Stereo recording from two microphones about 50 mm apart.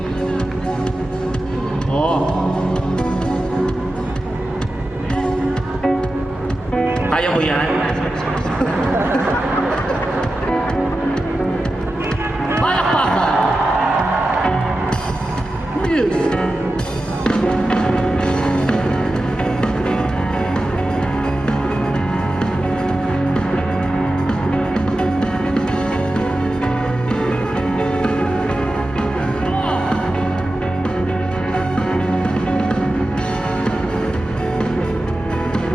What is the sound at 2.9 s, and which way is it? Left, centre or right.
Music, centre.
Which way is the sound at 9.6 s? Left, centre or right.
Centre.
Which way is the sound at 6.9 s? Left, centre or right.
Left.